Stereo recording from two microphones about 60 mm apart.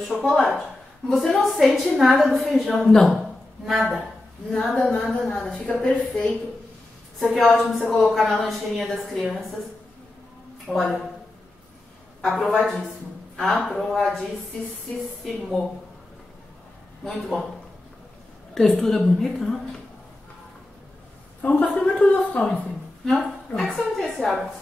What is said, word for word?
chocolate. Você não sente nada do feijão? Não. Nada. Nada, nada, nada. Fica perfeito. Isso aqui é ótimo você colocar na lancheirinha das crianças. Olha, aprovadíssimo. Aprovadíssimo. Muito bom. Textura bonita, né? É um café muito gostoso, assim, né? É que você não tem esse hábito.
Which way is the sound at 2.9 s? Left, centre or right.
Centre.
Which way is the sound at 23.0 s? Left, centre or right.
Centre.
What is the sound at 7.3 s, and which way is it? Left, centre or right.
A woman's voice, centre.